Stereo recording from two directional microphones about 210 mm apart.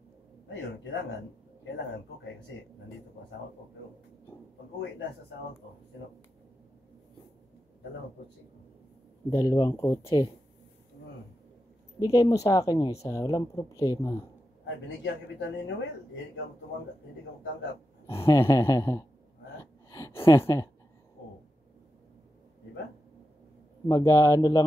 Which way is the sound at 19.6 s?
15° left (ahead or behind).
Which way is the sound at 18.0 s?
15° left (ahead or behind).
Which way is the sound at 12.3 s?
15° left (ahead or behind).